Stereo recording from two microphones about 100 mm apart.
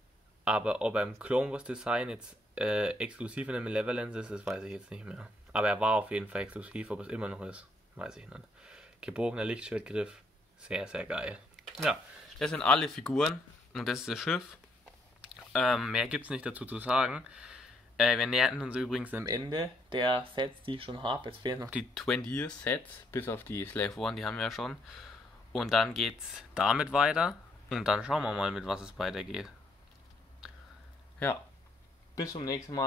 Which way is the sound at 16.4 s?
15° right (ahead or behind).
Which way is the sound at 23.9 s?
5° left (ahead or behind).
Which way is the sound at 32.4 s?
35° left (ahead or behind).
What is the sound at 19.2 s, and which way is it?
Speech, 45° right (ahead or behind).